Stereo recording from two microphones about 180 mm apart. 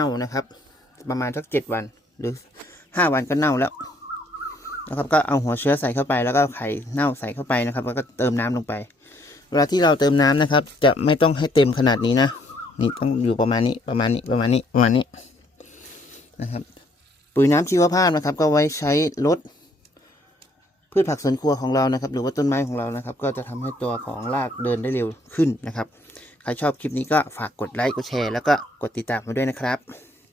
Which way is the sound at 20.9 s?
15° left (ahead or behind).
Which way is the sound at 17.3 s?
15° left (ahead or behind).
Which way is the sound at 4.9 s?
10° left (ahead or behind).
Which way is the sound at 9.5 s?
20° left (ahead or behind).